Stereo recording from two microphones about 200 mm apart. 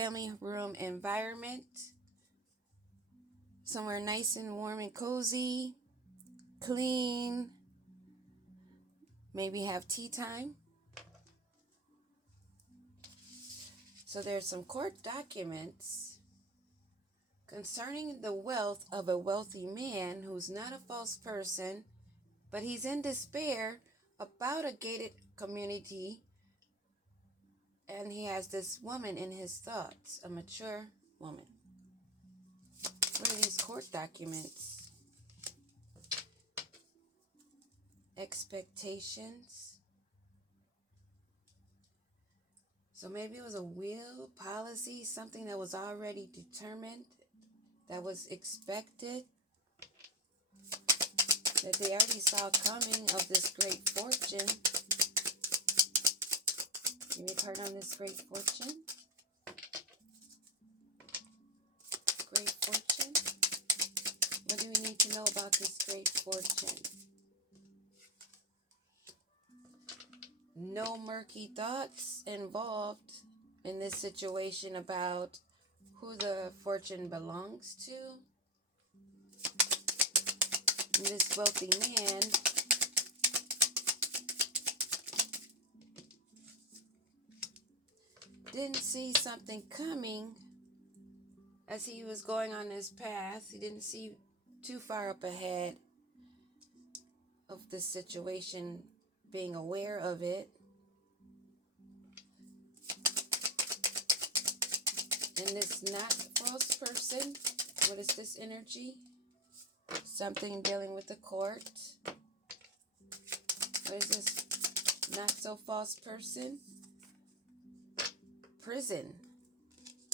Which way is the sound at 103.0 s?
20° right (ahead or behind).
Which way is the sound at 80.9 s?
10° right (ahead or behind).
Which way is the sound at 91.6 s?
5° right (ahead or behind).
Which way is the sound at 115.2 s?
20° right (ahead or behind).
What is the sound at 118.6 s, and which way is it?
Speech, 20° right (ahead or behind).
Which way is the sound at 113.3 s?
15° right (ahead or behind).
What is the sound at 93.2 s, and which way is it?
Speech, 20° left (ahead or behind).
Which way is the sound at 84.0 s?
10° right (ahead or behind).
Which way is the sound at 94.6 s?
10° right (ahead or behind).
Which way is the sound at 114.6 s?
15° right (ahead or behind).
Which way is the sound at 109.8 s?
20° right (ahead or behind).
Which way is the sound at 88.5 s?
20° right (ahead or behind).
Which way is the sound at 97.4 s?
25° right (ahead or behind).